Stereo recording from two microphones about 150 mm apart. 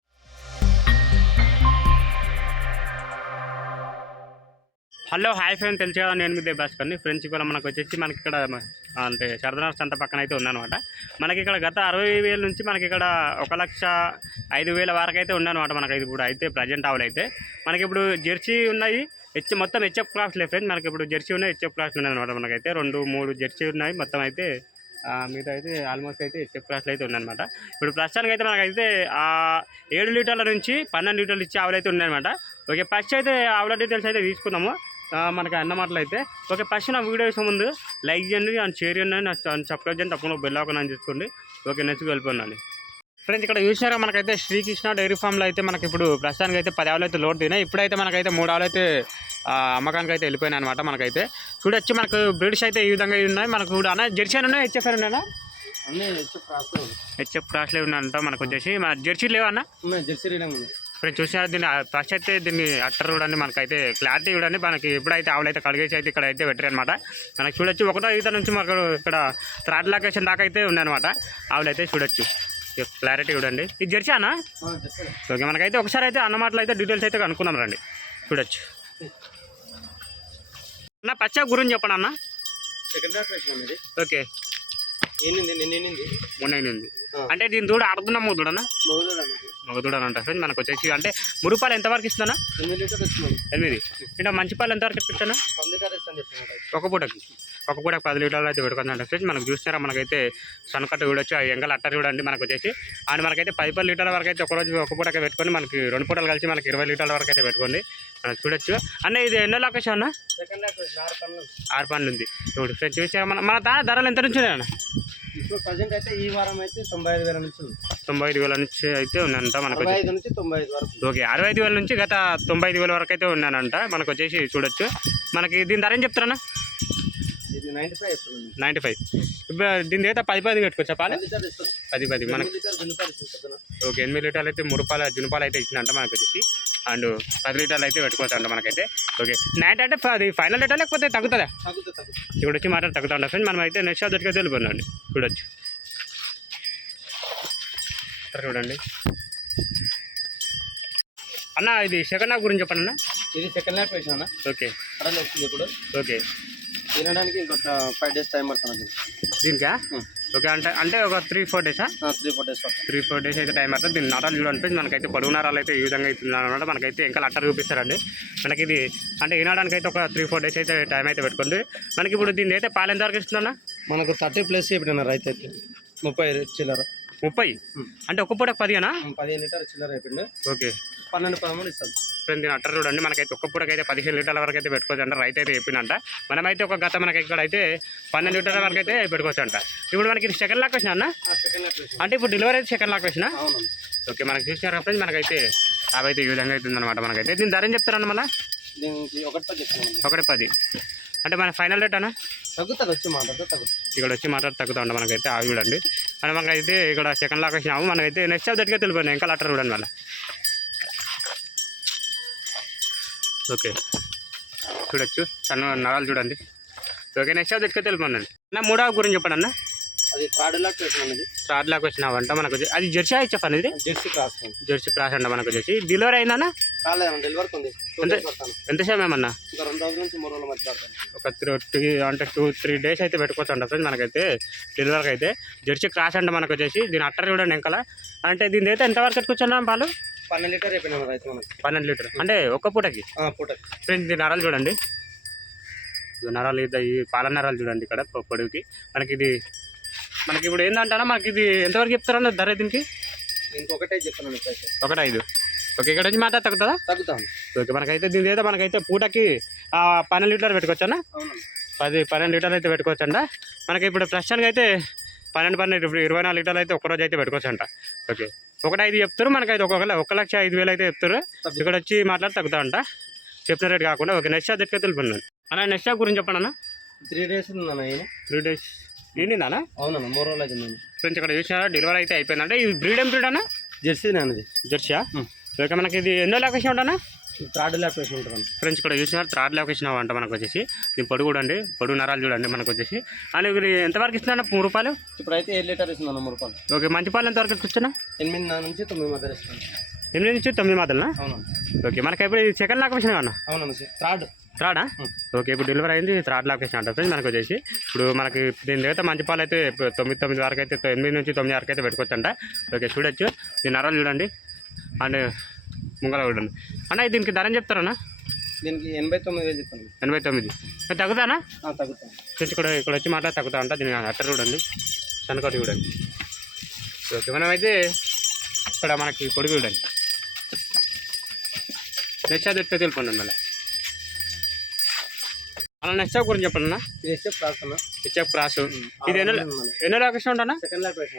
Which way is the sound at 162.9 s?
15° right (ahead or behind).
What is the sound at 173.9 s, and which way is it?
Speech, 80° right.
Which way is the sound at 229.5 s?
25° left (ahead or behind).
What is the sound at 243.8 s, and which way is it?
Speech, centre (ahead or behind).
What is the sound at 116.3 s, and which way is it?
Speech, 55° left (ahead or behind).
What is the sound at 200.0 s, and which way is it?
Speech, 15° right (ahead or behind).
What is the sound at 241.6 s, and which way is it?
Speech, 15° right (ahead or behind).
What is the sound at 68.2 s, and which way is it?
Speech, 15° right (ahead or behind).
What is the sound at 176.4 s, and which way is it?
Speech, 25° right (ahead or behind).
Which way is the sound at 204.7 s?
5° right (ahead or behind).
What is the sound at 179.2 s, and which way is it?
Speech, 55° left (ahead or behind).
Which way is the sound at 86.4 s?
5° left (ahead or behind).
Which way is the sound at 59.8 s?
55° left (ahead or behind).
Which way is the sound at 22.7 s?
Centre (ahead or behind).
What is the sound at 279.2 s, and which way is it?
Speech, 20° left (ahead or behind).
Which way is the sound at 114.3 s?
5° left (ahead or behind).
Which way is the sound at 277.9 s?
20° left (ahead or behind).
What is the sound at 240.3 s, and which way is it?
Speech, 55° right (ahead or behind).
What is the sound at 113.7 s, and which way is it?
Speech, 10° right (ahead or behind).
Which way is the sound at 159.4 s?
20° right (ahead or behind).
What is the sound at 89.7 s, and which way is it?
Speech, centre (ahead or behind).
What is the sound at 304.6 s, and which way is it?
Speech, 15° right (ahead or behind).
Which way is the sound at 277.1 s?
50° left (ahead or behind).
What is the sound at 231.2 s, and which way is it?
Speech, 5° right (ahead or behind).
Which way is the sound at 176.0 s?
50° right (ahead or behind).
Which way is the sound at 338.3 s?
Centre (ahead or behind).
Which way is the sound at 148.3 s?
Centre (ahead or behind).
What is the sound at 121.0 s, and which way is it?
Speech, 10° right (ahead or behind).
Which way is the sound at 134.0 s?
5° right (ahead or behind).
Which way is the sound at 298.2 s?
5° left (ahead or behind).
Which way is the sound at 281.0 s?
Centre (ahead or behind).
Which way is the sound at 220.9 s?
Centre (ahead or behind).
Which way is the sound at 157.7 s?
5° left (ahead or behind).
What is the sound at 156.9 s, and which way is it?
Speech, 20° left (ahead or behind).